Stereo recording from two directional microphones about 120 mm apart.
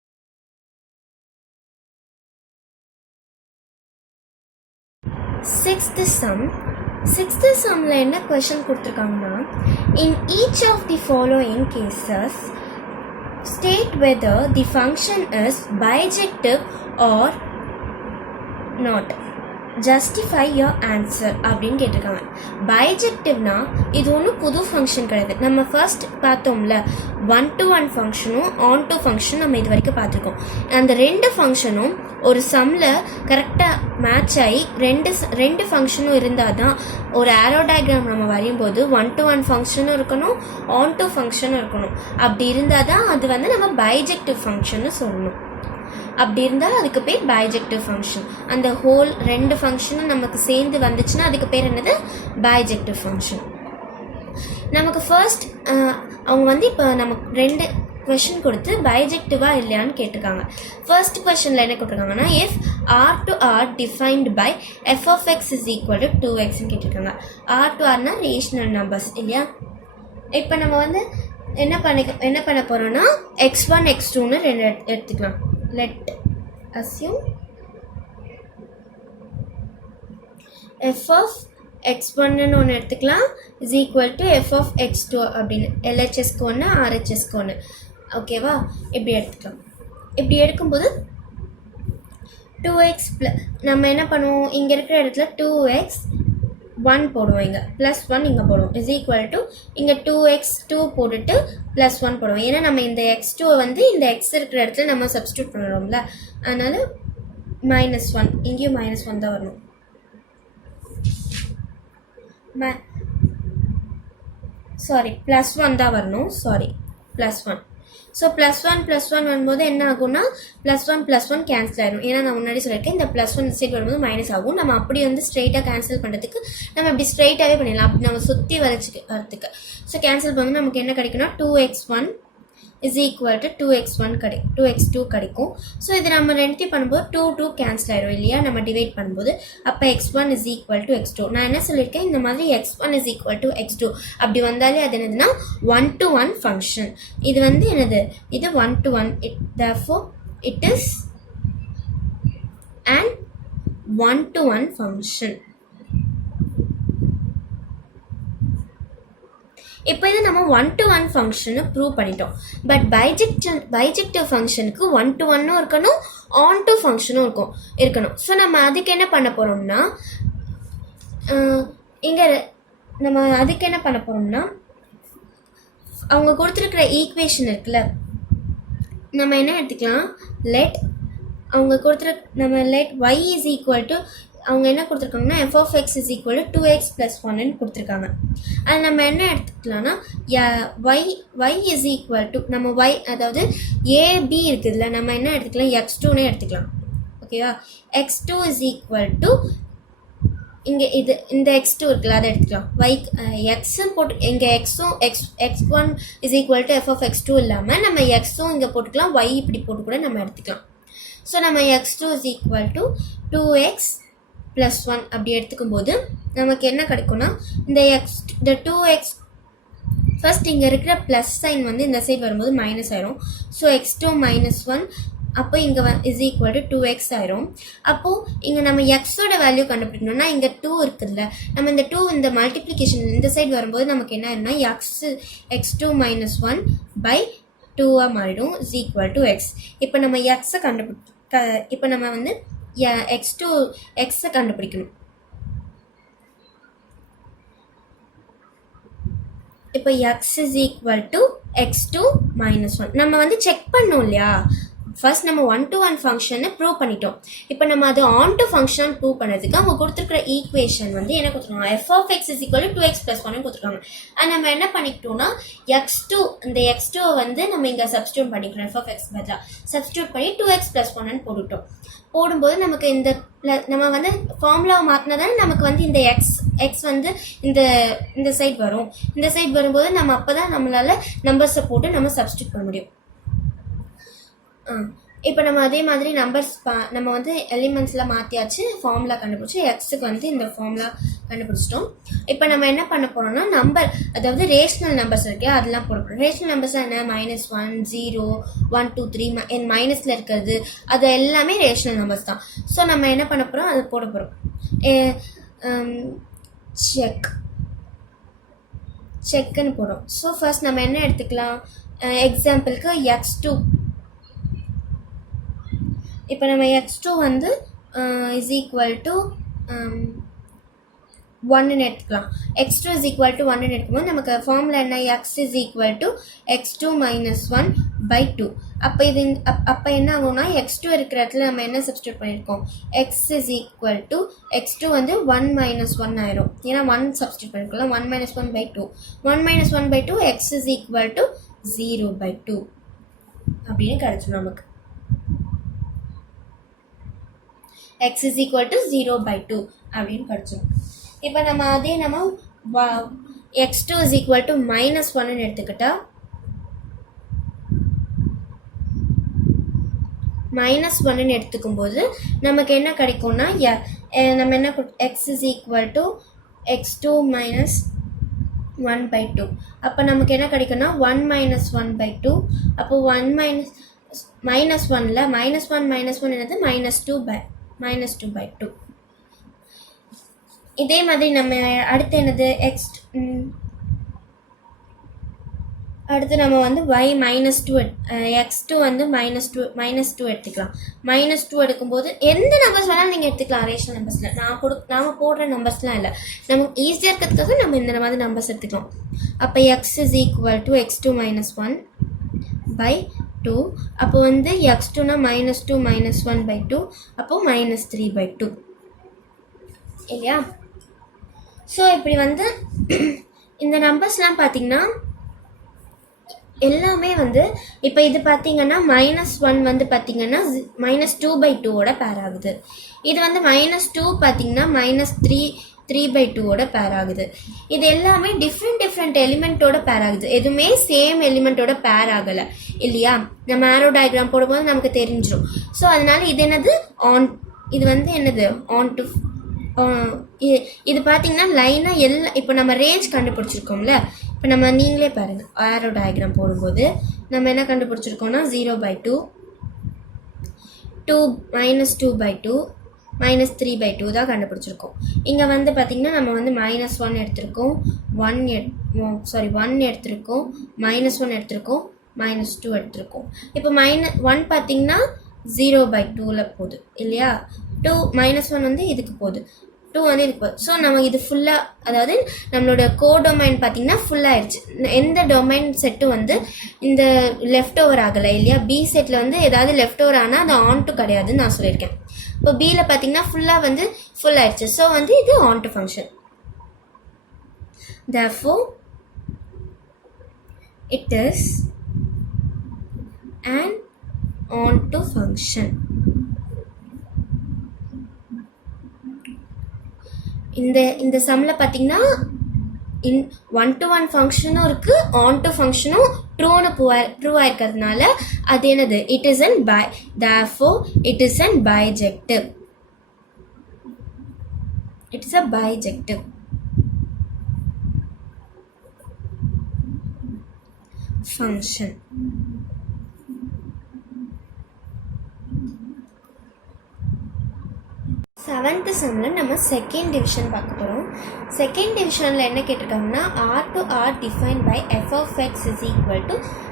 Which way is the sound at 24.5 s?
90° left.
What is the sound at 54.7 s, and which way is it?
A woman's voice, 90° left.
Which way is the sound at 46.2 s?
90° left.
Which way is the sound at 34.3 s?
90° left.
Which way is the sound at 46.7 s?
90° left.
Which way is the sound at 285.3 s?
90° left.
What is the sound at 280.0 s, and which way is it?
A woman's voice, 90° left.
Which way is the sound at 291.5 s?
90° left.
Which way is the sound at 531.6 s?
90° left.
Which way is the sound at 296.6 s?
90° left.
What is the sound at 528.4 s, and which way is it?
A woman's voice, 90° left.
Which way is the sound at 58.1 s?
90° left.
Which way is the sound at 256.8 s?
90° left.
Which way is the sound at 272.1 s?
90° left.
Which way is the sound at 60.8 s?
90° left.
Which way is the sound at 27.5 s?
90° left.